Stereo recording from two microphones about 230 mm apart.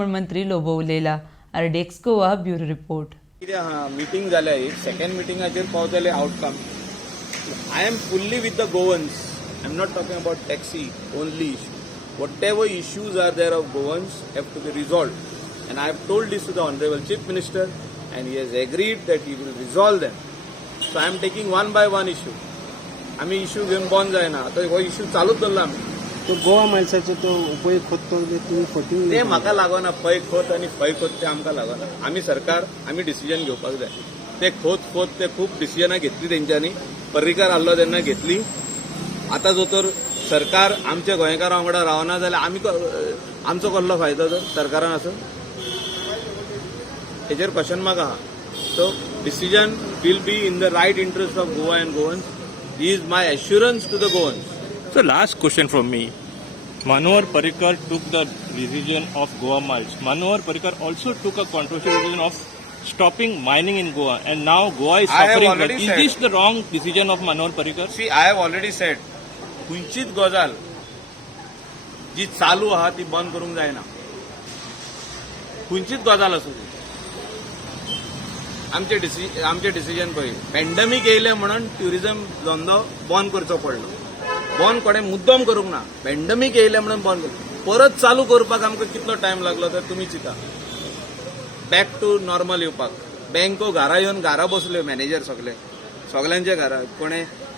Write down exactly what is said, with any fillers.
मंत्री लोभवलेला आरडेक्स Goa bureau report. Meeting जाल्या एक सेकंड मिटिंगाचेर पावतले outcome. I am fully with the Goans. I am not talking about taxi only. Whatever issues are there of Goans have to be resolved, and I have told this to the Honorable Chief Minister, and he has agreed that he will resolve them. So I am taking one by one issue. आम्ही issue घेऊन बंद जायना. आता हो issue चालूच दवरला आमी. तो गोवा माणसाचो तो उपय खत तो तुम्ही फटींग ते म्हाका लागना. पै खत आनी फै खत ते आमकां लागना. आमी सरकार आमी डिसिजन घेवपाक जाय. ते खत खत ते खूब डिसिजनां घेतली तेंच्यांनी. पर्रीकार आसलो तेन्ना घेतली. आता जो तर सरकार आमच्या गोंयकारां वांगडा रावना जाल्यार आमी आमचो कसलो फायदो तर सरकारान आसून. हेजेर क्वेश्चन मार्क आहा. So decision will be in the right interest of Goa end Goans. This is my assurance to the Goans. So last question from me. Manohar Parrikar took the decision of Goa Miles. Manohar Parrikar also took a controversial decision of stopping mining in Goa, and now Goa is suffering. Is said, this the wrong decision of Manohar Parrikar? See, I have already said, खंयचीच गजाल जी चालू आहा ती बंद करूंक जायना. खंयचीच गजाल आसूं ती. आमचे डिसिजन आमचे डिसिजन पळय. पॅन्डेमीक येयले म्हणून ट्युरिजम धंदो बंद करचो पडलो. बंद कोणें मुद्दम करूंक ना. पॅन्डेमीक येयले म्हणून बंद केलो. परत चालू करपाक आमकां कितलो टायम लागलो तर तुमी चिंता. बॅक टू नॉर्मल येवपाक. बँको घरा येवन घरा बसल्यो. मॅनेजर सगळे सगळ्यांच्या घरा. कोणें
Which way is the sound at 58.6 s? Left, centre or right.
Left.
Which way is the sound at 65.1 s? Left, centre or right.
Centre.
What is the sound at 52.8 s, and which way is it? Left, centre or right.
A man's voice, centre.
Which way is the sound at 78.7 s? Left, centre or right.
Centre.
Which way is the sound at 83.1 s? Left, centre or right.
Centre.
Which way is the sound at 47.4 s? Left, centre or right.
Centre.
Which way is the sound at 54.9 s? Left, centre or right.
Left.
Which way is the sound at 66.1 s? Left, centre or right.
Left.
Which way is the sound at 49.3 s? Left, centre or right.
Centre.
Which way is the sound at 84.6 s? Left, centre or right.
Centre.